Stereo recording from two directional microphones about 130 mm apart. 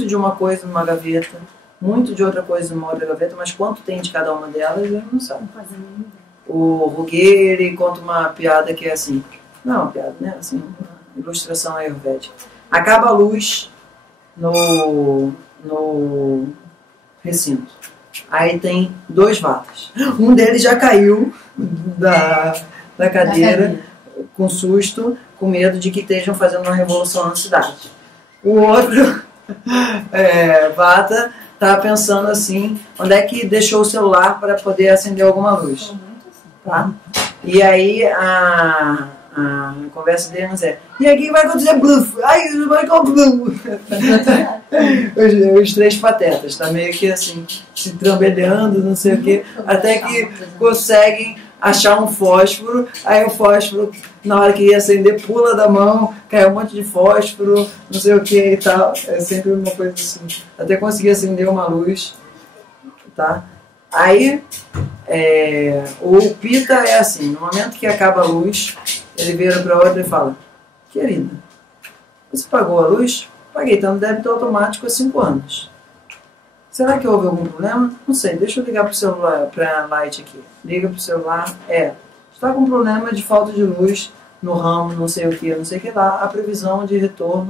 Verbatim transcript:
de uma coisa numa gaveta, muito de outra coisa numa outra gaveta, mas quanto tem de cada uma delas, eu não sei. O Ruggeri conta uma piada que é assim, não, uma piada, né? Assim, uma ilustração ayurvédica. Acaba a luz no, no recinto. Aí tem dois vatas. Um deles já caiu da, da cadeira com susto, com medo de que estejam fazendo uma revolução na cidade. O outro é, vata está pensando assim, onde é que deixou o celular para poder acender alguma luz. Tá? E aí a, a conversa deles é, e aí o que vai acontecer? Bluff! Ai, vai com bluff! os, os três patetas, tá meio que assim, se trambelhando, não sei o que, até que conseguem achar um fósforo, aí o fósforo, na hora que ia acender, pula da mão, cai um monte de fósforo, não sei o que e tal, é sempre uma coisa assim, até conseguir acender uma luz, tá? Aí, é, o Pita é assim, no momento que acaba a luz, ele vira para outra e fala, querida, você pagou a luz? Paguei, então débito automático há cinco anos. Será que houve algum problema? Não sei, deixa eu ligar para o celular, para a Light aqui. Liga para o celular, é, está com problema de falta de luz no ramo, não sei o que, não sei o que lá, a previsão de retorno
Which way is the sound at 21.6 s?
35° right (ahead or behind).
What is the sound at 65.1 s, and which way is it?
Speech, centre (ahead or behind).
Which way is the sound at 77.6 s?
Centre (ahead or behind).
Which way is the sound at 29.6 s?
Centre (ahead or behind).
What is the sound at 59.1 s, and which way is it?
Speech, 5° right (ahead or behind).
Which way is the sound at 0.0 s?
Centre (ahead or behind).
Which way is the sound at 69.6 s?
Centre (ahead or behind).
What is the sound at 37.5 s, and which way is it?
Speech, centre (ahead or behind).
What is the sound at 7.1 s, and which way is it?
Speech, centre (ahead or behind).